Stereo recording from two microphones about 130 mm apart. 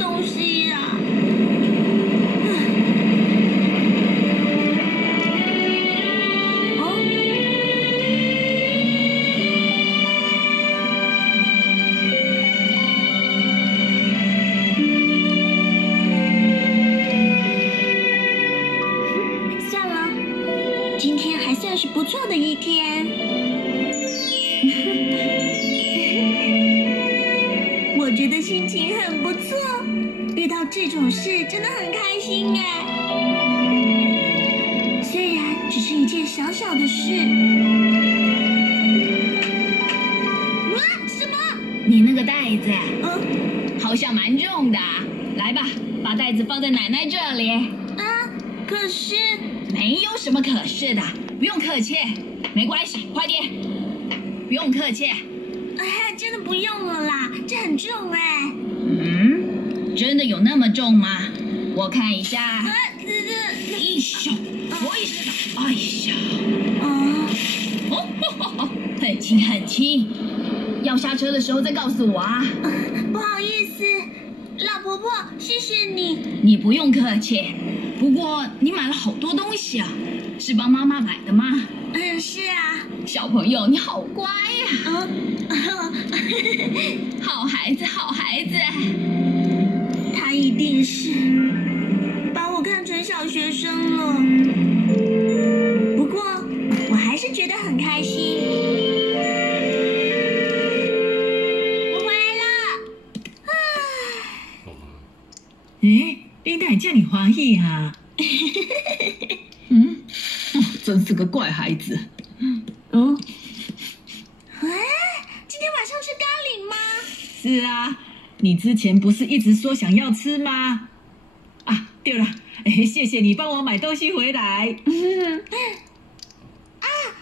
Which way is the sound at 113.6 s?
25° left (ahead or behind).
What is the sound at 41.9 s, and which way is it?
Music, 25° left (ahead or behind).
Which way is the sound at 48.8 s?
35° right (ahead or behind).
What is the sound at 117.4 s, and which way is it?
Speech, 20° left (ahead or behind).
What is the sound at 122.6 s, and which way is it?
Speech, 20° left (ahead or behind).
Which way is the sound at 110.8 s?
30° right (ahead or behind).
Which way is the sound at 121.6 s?
20° left (ahead or behind).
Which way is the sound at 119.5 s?
20° left (ahead or behind).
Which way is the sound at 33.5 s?
20° left (ahead or behind).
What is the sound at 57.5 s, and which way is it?
A woman's voice, 20° left (ahead or behind).